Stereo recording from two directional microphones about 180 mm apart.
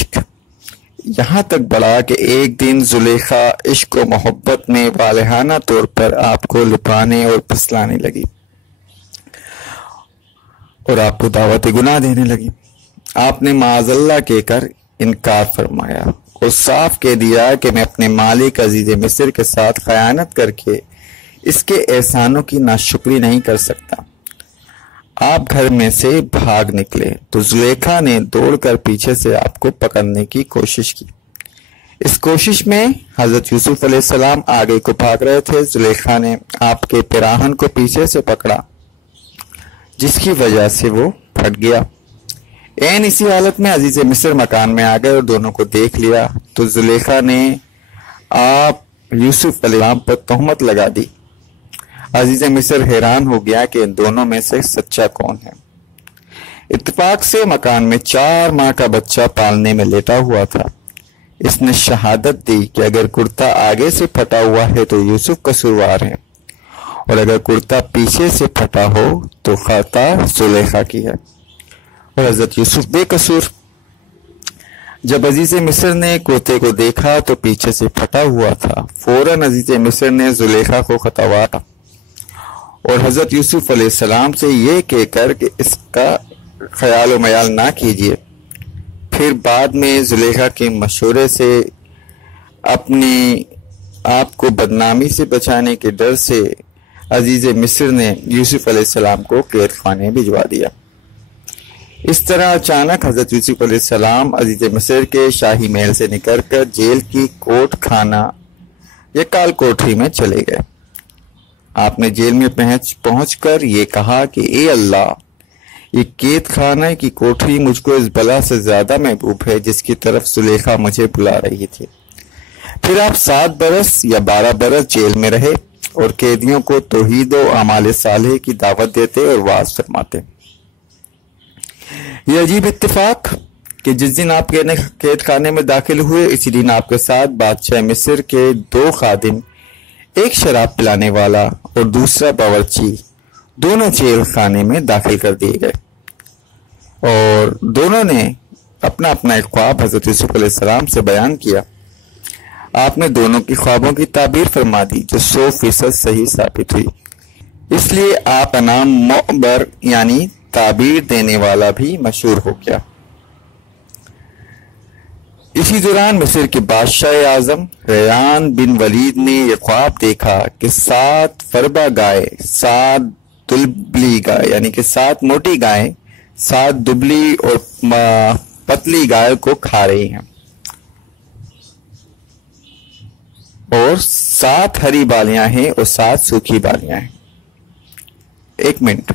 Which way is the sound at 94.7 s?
55° left (ahead or behind).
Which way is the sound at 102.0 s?
55° left (ahead or behind).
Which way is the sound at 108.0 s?
50° left (ahead or behind).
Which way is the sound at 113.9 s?
45° left (ahead or behind).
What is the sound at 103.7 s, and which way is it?
Speech, 50° left (ahead or behind).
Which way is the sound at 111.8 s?
55° left (ahead or behind).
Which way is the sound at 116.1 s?
55° left (ahead or behind).